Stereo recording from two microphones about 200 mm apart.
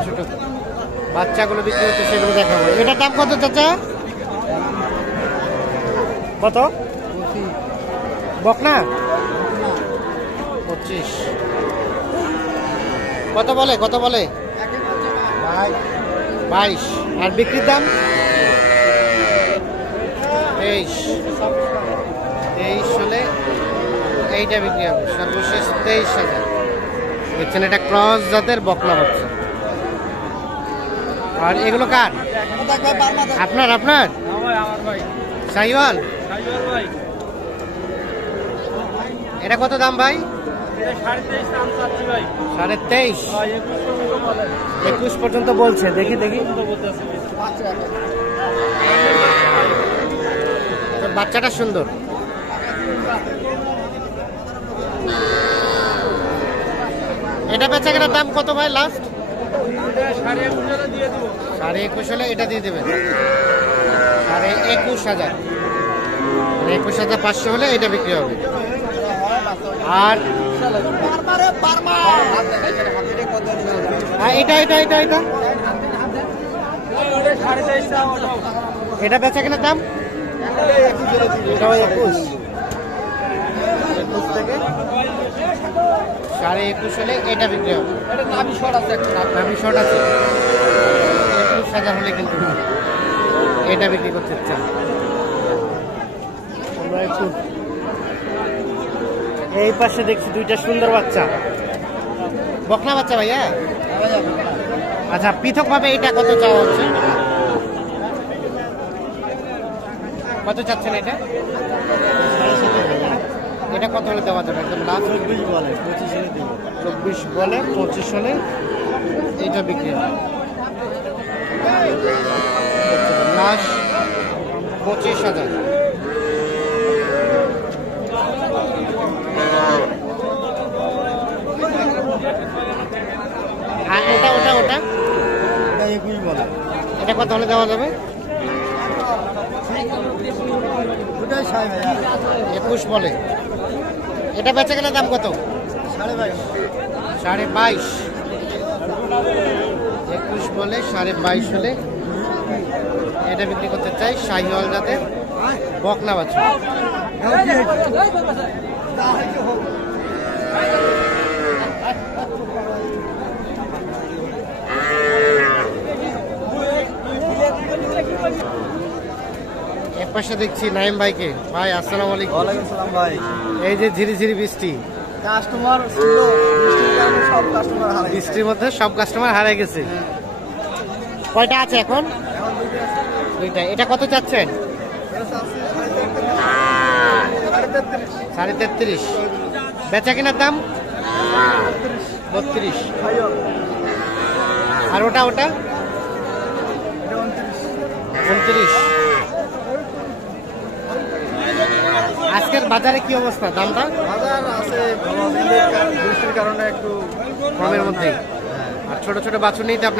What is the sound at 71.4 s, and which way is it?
Speech, 50° left (ahead or behind).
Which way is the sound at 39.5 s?
Centre (ahead or behind).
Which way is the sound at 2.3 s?
5° right (ahead or behind).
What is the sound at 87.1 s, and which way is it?
Speech, 5° left (ahead or behind).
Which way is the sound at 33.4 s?
5° right (ahead or behind).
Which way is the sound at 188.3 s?
Centre (ahead or behind).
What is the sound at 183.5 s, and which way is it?
Speech, 5° right (ahead or behind).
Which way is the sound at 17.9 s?
45° left (ahead or behind).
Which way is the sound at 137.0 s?
5° right (ahead or behind).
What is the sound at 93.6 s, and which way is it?
Speech, centre (ahead or behind).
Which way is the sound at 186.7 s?
Centre (ahead or behind).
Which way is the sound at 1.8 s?
25° right (ahead or behind).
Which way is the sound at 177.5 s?
15° right (ahead or behind).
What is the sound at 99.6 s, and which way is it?
Speech, 15° right (ahead or behind).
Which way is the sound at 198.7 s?
35° right (ahead or behind).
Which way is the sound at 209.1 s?
5° right (ahead or behind).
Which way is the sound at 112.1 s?
45° right (ahead or behind).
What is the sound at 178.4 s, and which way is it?
Speech, centre (ahead or behind).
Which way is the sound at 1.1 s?
Centre (ahead or behind).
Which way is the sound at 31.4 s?
5° left (ahead or behind).